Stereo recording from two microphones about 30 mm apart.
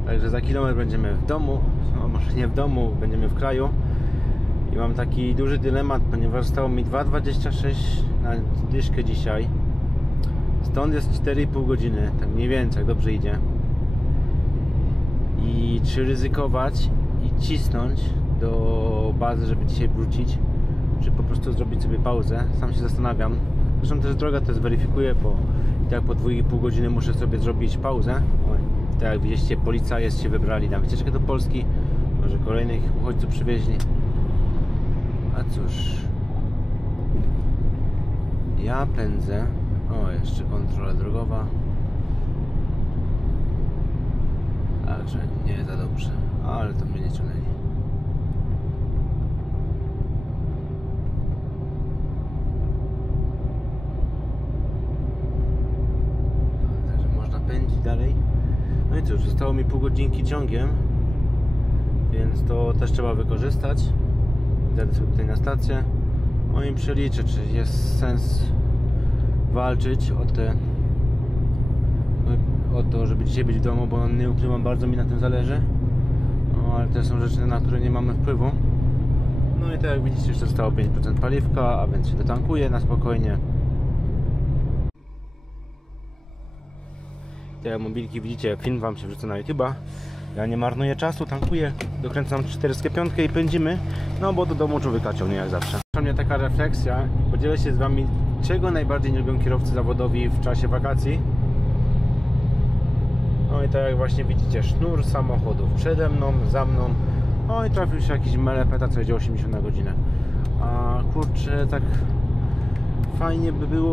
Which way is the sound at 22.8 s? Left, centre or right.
Centre.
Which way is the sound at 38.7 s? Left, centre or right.
Centre.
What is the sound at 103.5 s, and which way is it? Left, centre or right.
Speech, centre.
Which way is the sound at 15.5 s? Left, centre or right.
Left.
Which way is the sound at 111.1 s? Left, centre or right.
Left.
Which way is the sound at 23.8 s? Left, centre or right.
Centre.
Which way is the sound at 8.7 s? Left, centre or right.
Left.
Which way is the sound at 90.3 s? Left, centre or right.
Centre.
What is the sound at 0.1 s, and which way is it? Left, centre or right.
Speech, left.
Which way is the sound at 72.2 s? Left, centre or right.
Centre.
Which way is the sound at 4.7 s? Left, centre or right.
Centre.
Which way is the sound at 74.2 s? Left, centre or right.
Centre.